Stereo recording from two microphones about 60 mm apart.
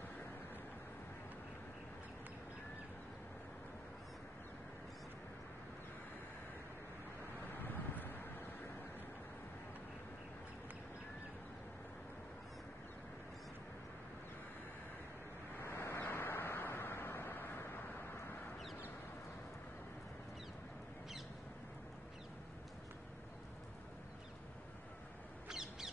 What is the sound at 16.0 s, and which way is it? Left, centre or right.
Vehicle, left.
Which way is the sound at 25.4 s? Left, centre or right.
Centre.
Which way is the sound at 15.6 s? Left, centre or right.
Left.